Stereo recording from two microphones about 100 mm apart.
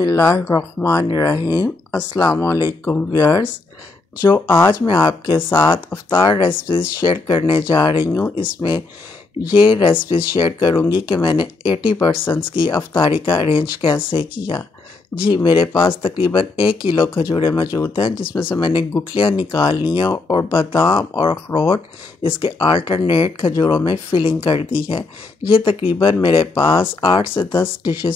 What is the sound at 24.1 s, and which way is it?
Speech, 55° left (ahead or behind).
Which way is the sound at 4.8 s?
50° left (ahead or behind).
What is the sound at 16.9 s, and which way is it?
Speech, 55° left (ahead or behind).